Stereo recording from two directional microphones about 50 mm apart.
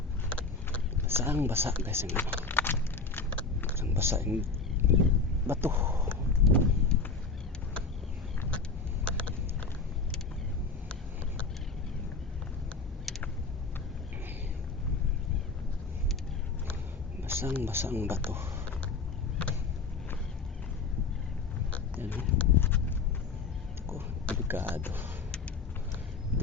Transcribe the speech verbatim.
Basang basa guys, yung ano, basang basa yung bato. Basang basang bato. Yan o. Delikado.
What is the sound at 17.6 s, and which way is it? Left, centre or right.
Speech, right.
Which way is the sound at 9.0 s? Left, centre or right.
Left.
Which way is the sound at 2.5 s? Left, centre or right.
Left.